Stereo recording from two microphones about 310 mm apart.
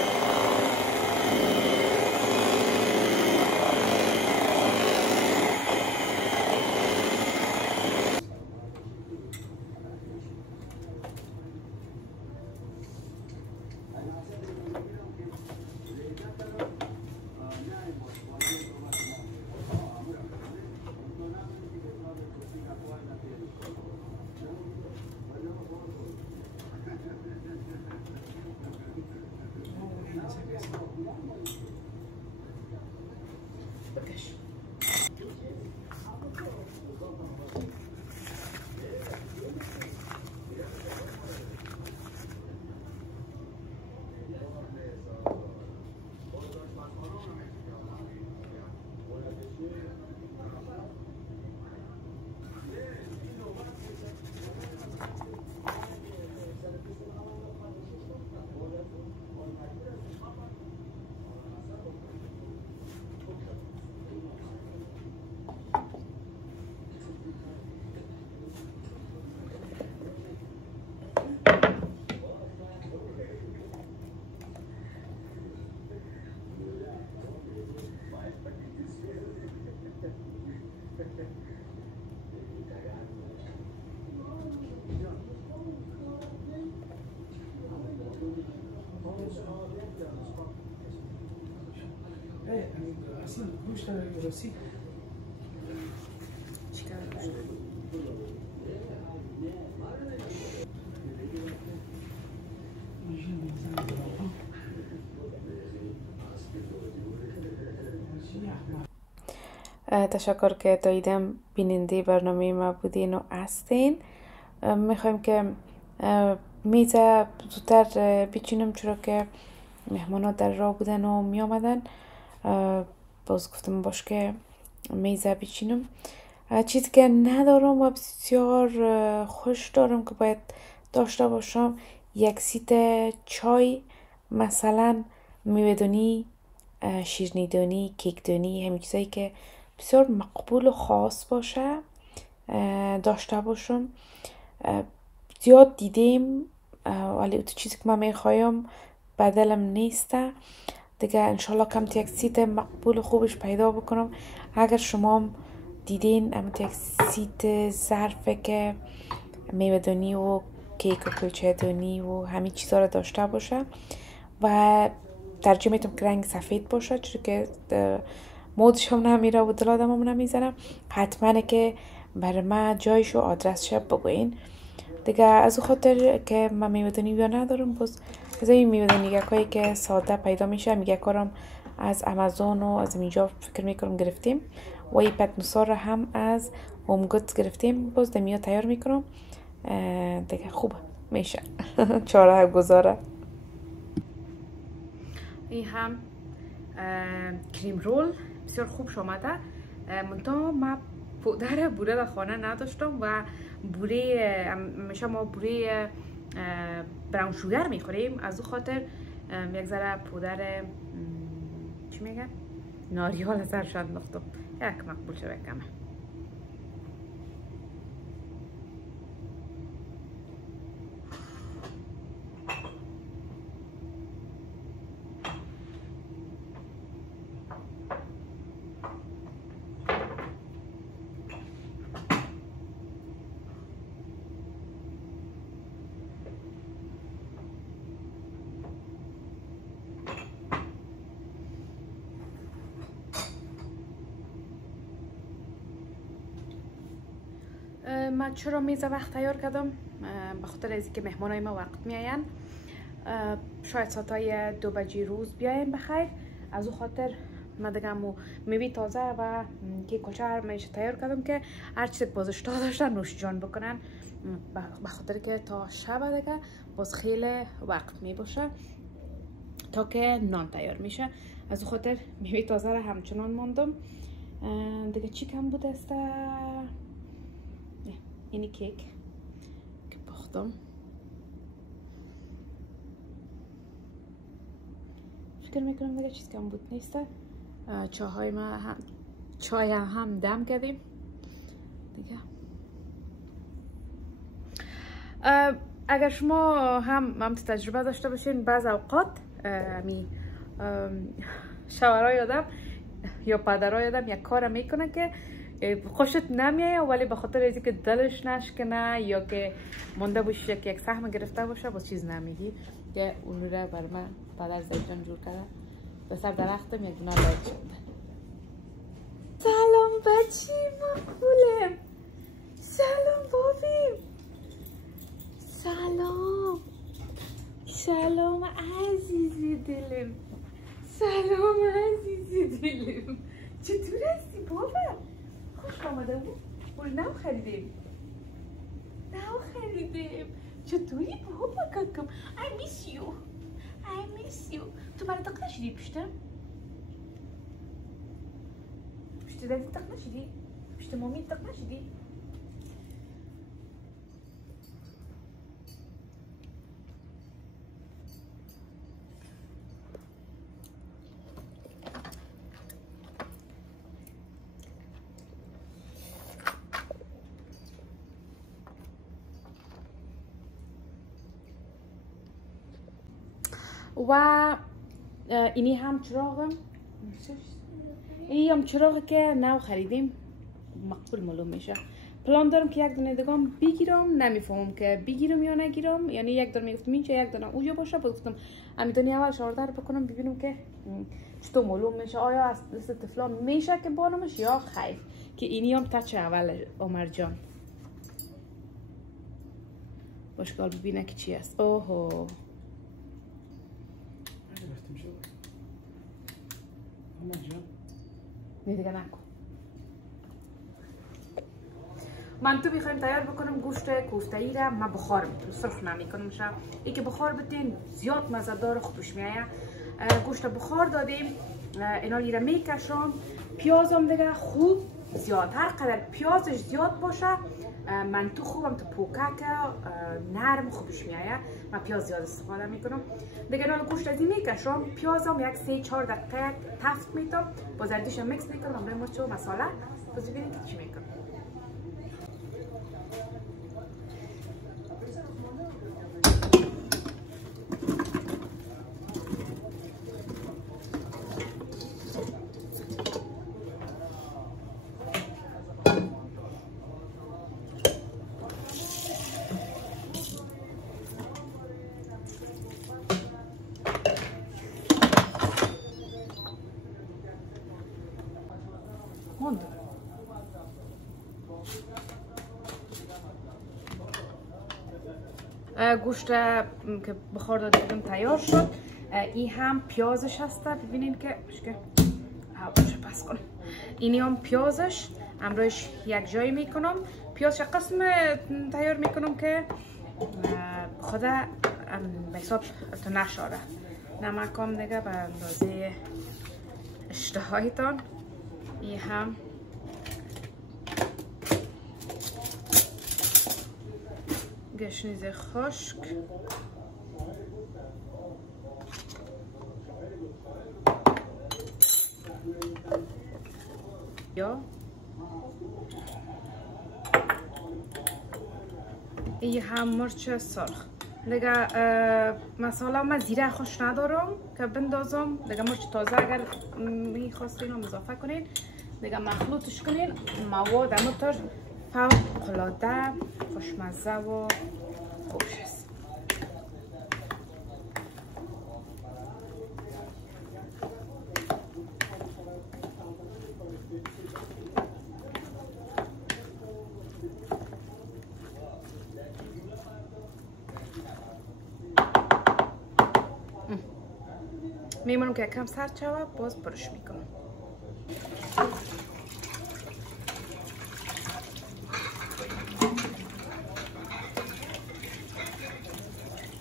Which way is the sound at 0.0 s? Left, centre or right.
Centre.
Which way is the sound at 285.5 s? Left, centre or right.
Centre.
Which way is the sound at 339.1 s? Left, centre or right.
Centre.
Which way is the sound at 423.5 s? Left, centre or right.
Left.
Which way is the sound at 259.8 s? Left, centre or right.
Centre.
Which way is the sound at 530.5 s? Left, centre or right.
Centre.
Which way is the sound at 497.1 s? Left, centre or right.
Centre.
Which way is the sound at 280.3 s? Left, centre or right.
Centre.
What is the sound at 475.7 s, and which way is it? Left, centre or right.
A woman's voice, centre.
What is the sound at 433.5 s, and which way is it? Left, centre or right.
A woman's voice, centre.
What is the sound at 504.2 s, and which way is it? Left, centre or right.
Speech, centre.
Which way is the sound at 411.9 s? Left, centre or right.
Centre.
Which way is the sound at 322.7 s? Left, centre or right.
Centre.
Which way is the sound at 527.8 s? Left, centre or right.
Centre.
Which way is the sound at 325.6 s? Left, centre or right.
Centre.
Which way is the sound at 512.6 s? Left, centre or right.
Centre.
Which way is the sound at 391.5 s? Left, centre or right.
Centre.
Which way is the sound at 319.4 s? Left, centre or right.
Centre.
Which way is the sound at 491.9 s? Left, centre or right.
Centre.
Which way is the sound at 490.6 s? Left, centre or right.
Centre.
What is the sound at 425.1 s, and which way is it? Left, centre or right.
A woman's voice, centre.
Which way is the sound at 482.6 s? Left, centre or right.
Centre.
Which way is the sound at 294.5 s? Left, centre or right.
Centre.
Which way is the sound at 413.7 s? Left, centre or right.
Centre.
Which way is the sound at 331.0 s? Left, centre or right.
Centre.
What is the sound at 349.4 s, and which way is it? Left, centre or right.
A woman's voice, centre.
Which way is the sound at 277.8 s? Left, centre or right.
Centre.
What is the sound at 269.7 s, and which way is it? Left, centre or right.
A woman's voice, centre.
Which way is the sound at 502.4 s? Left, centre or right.
Centre.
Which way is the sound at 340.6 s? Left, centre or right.
Centre.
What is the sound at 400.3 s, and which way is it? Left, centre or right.
A woman's voice, left.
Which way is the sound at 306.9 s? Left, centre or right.
Centre.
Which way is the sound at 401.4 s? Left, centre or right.
Left.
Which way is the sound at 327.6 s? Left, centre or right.
Centre.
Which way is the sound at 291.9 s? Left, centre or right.
Centre.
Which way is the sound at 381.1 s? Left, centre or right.
Left.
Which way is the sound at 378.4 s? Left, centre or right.
Centre.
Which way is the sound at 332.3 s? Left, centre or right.
Centre.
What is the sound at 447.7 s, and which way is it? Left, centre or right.
Patter, centre.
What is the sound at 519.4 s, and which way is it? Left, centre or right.
Speech, centre.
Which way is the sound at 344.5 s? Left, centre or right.
Centre.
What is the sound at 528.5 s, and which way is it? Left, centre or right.
Cutlery, centre.